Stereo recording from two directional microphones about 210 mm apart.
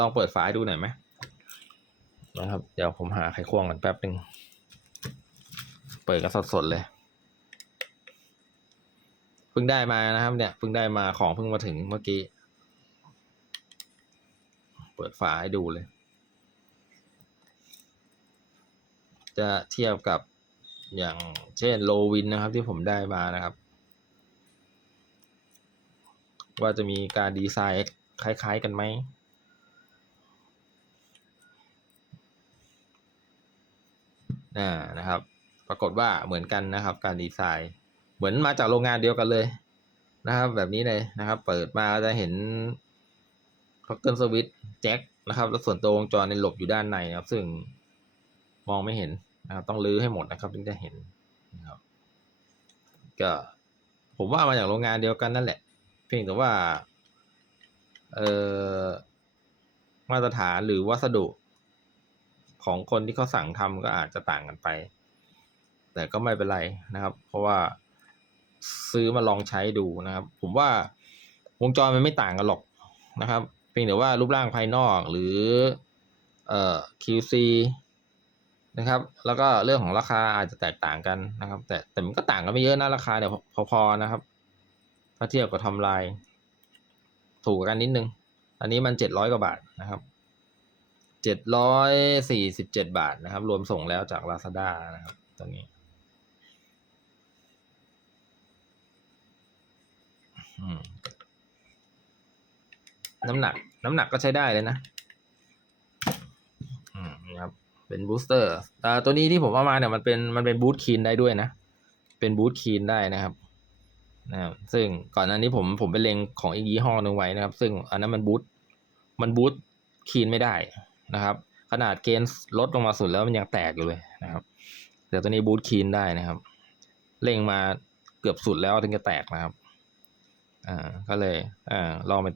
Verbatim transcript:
ลองเปิดฝาดูหน่อยไหมนะครับเดี๋ยวผมหาไขควงกันแป๊บหนึ่งเปิดกันสดๆเลยเพิ่งได้มานะครับเนี่ยเพิ่งได้มาของเพิ่งมาถึงเมื่อกี้เปิดฝาให้ดูเลยจะเทียบกับอย่างเช่นโลวินนะครับที่ผมได้มานะครับว่าจะมีการดีไซน์คล้ายๆกันไหมอ่านะครับปรากฏว่าเหมือนกันนะครับการดีไซน์เหมือนมาจากโรงงานเดียวกันเลยนะครับแบบนี้เลยนะครับเปิดมาจะเห็นท็อกเกิลสวิตช์แจ็คนะครับแล้วส่วนตัววงจรในหลบอยู่ด้านในนะครับซึ่งมองไม่เห็นนะครับต้องลื้อให้หมดนะครับถึงจะเห็นนะครับก็ผมว่ามาจากโรงงานเดียวกันนั่นแหละเพียงแต่ว่าเอ่อมาตรฐานหรือวัสดุของคนที่เขาสั่งทำก็อาจจะต่างกันไปแต่ก็ไม่เป็นไรนะครับเพราะว่าซื้อมาลองใช้ดูนะครับผมว่าวงจรมันไม่ต่างกันหรอกนะครับเพียงแต่ว่ารูปร่างภายนอกหรือเอ่อ คิว ซี นะครับแล้วก็เรื่องของราคาอาจจะแตกต่างกันนะครับแต่แต่มันก็ต่างกันไม่เยอะนะราคาเดี๋ยวพอๆนะครับถ้าเทียบกับทำลายถูกกันนิดนึงอันนี้มันเจ็ดร้อยกว่าบาทนะครับเจ็ดร้อยสี่สิบเจ็ดบาทนะครับรวมส่งแล้วจาก Lazada นะครับตรงนี้น้ำหนักน้ำหนักก็ใช้ได้เลยนะอืมนะครับเป็นบูสเตอร์แต่ตัวนี้ที่ผมเอามาเนี่ยมันเป็นมันเป็นบูทคีนได้ด้วยนะเป็นบูทคีนได้นะครับนะครับซึ่งก่อนหน้านี้ผมผมไปเล็งของอีกยี่ห้อนึงไว้นะครับซึ่งอันนั้นมันบูทมันบูทคีนไม่ได้นะครับขนาดเกณฑ์ลดลงมาสุดแล้วมันยังแตกอยู่เลยนะครับแต่ตัวนี้บูทคีนได้นะครับเล็งมาเกือบสุดแล้วถึงจะแตกนะครับอ่าก็เลยอ่าลองไป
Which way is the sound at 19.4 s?
25° right (ahead or behind).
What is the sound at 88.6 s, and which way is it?
Speech, 25° right (ahead or behind).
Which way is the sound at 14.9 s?
25° right (ahead or behind).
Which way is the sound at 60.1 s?
20° right (ahead or behind).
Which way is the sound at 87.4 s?
25° right (ahead or behind).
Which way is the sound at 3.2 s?
30° right (ahead or behind).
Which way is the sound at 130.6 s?
30° right (ahead or behind).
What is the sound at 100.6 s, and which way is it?
Clicking, 20° right (ahead or behind).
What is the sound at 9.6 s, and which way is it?
Speech, 25° right (ahead or behind).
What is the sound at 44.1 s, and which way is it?
Speech, 20° right (ahead or behind).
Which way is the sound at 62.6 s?
25° right (ahead or behind).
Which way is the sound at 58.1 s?
20° right (ahead or behind).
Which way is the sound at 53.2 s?
15° right (ahead or behind).